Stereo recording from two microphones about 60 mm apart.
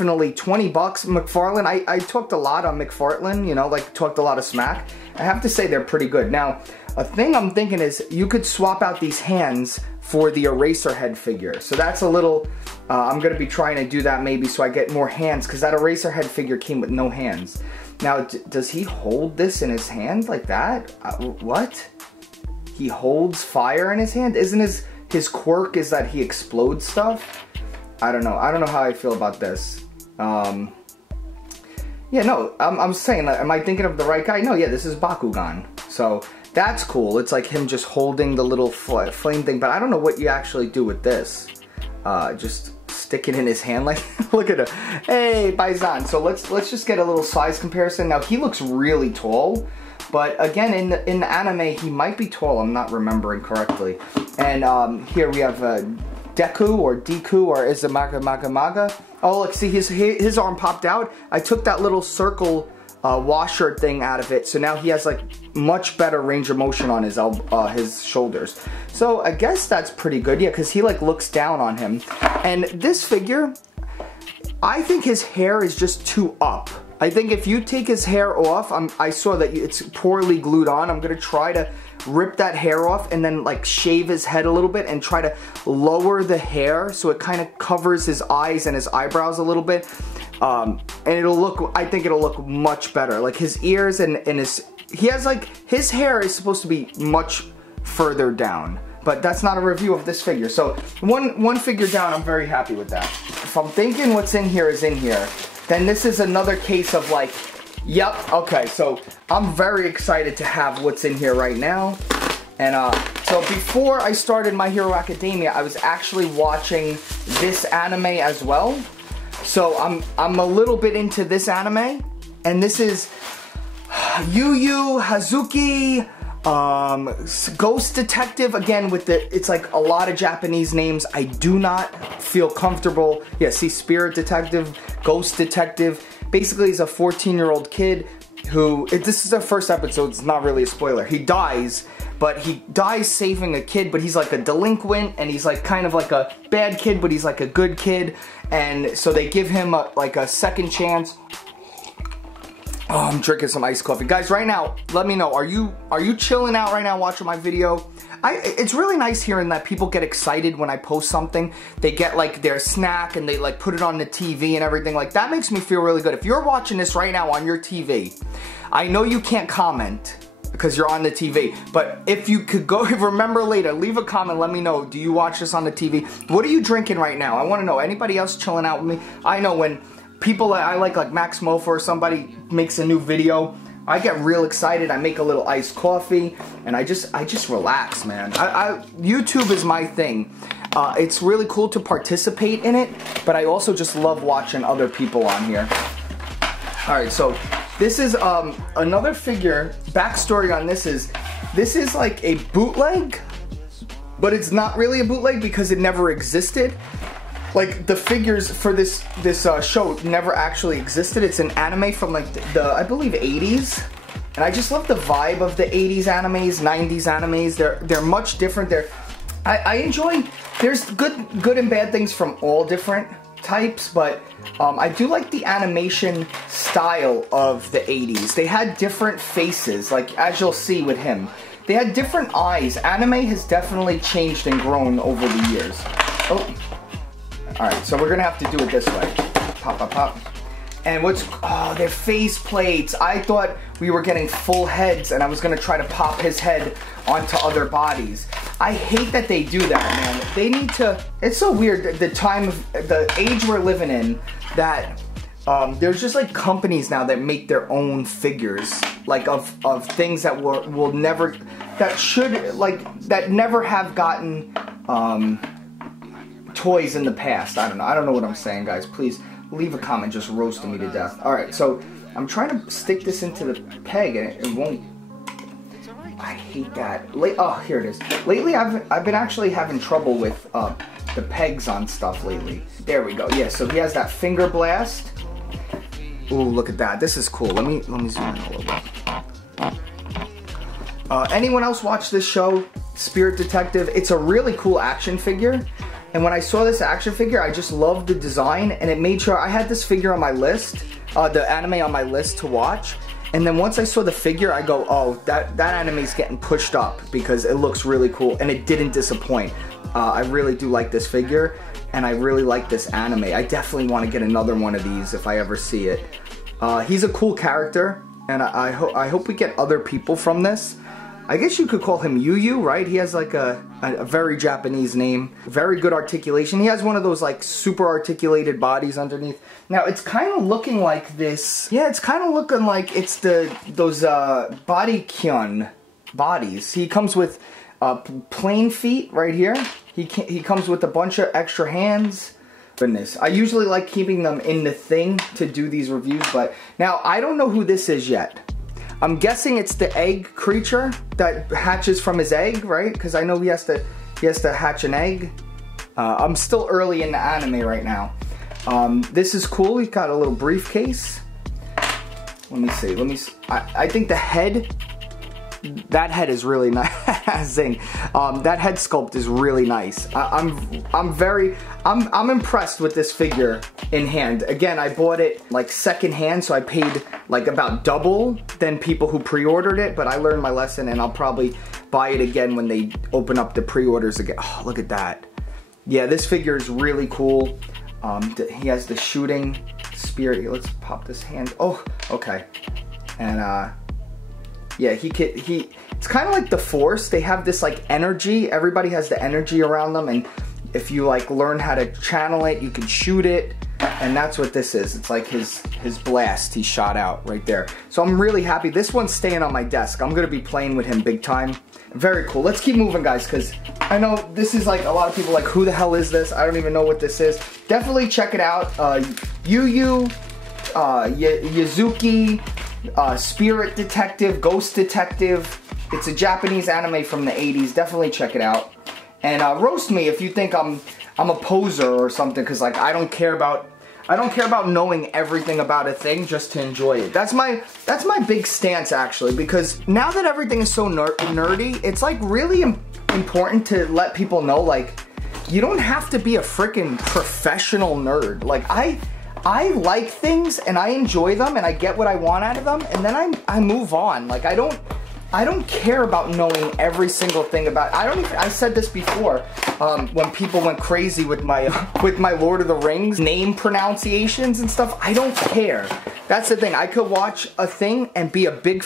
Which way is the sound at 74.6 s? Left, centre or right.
Left.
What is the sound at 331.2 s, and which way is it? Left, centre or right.
Speech, left.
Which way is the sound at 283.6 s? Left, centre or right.
Centre.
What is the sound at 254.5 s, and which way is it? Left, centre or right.
Speech, left.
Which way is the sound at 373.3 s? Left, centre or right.
Left.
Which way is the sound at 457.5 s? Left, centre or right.
Left.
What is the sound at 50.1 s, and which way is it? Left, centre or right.
Speech, left.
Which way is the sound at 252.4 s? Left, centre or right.
Centre.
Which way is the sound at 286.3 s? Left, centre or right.
Left.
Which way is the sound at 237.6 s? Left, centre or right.
Left.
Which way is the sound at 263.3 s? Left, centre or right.
Left.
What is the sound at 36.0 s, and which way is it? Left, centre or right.
Speech, left.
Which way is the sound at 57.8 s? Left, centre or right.
Left.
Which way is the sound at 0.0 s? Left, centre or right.
Left.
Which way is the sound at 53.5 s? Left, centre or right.
Centre.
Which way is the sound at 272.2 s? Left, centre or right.
Centre.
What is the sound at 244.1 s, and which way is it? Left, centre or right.
Speech, centre.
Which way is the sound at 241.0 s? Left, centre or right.
Left.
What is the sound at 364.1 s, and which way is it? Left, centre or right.
A woman's voice, left.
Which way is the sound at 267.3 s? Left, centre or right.
Centre.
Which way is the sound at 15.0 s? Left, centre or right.
Left.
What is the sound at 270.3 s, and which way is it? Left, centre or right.
Speech, centre.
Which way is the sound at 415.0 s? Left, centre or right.
Centre.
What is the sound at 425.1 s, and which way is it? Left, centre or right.
Speech, left.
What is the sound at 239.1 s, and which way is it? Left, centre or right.
Chopping, centre.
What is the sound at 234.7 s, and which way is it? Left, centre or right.
Speech, left.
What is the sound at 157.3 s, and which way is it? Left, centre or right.
Speech, left.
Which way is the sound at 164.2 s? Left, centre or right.
Left.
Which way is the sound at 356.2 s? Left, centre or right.
Left.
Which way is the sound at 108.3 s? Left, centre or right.
Left.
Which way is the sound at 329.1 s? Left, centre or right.
Left.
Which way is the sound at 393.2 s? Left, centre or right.
Left.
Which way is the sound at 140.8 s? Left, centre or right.
Left.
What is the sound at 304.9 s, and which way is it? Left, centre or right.
Speech, left.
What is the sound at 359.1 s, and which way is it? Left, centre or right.
A woman's voice, left.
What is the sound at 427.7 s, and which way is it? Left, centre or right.
A man's voice, left.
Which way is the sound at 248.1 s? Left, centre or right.
Left.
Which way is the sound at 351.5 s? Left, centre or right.
Left.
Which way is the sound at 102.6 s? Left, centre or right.
Centre.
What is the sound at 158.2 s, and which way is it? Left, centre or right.
Speech, left.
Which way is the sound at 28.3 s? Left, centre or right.
Left.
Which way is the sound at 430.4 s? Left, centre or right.
Centre.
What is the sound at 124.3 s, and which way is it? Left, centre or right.
Speech, left.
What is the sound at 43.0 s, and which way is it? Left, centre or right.
Speech, left.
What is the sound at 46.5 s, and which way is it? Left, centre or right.
Speech, left.